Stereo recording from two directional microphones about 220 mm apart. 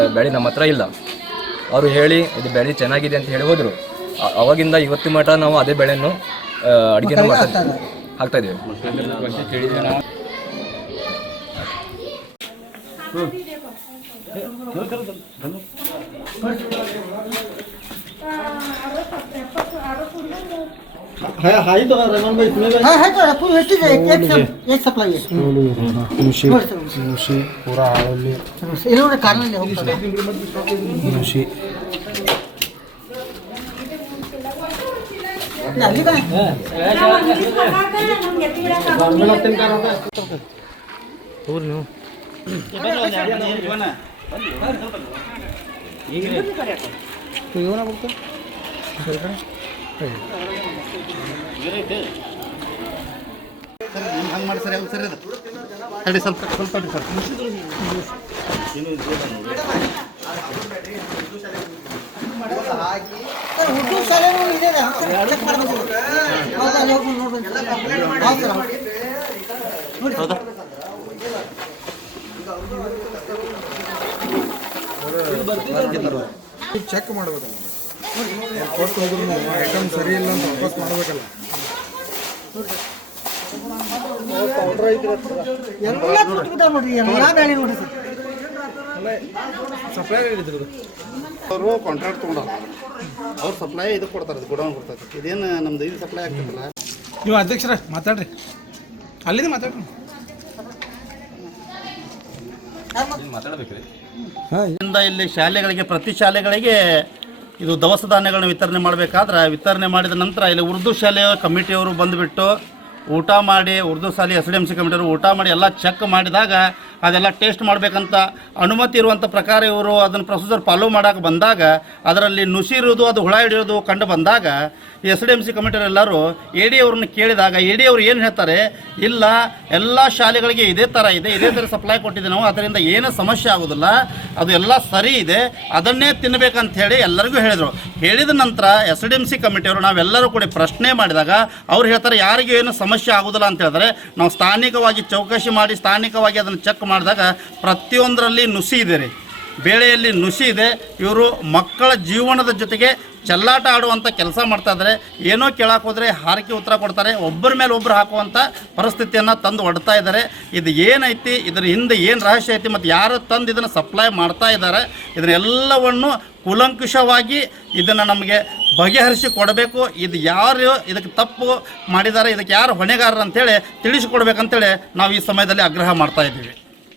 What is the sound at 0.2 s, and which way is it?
Speech, centre (ahead or behind).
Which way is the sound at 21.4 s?
35° right (ahead or behind).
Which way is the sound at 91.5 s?
Centre (ahead or behind).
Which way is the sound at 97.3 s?
25° left (ahead or behind).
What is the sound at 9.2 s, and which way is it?
A man's voice, 40° right (ahead or behind).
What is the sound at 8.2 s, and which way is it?
Speech, 5° left (ahead or behind).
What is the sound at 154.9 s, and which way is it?
A man's voice, centre (ahead or behind).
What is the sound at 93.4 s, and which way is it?
Speech, 10° left (ahead or behind).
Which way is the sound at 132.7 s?
10° right (ahead or behind).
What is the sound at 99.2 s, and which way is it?
A man's voice, 30° left (ahead or behind).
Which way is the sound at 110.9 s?
5° right (ahead or behind).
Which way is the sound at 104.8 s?
5° right (ahead or behind).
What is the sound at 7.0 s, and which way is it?
A man's voice, 25° left (ahead or behind).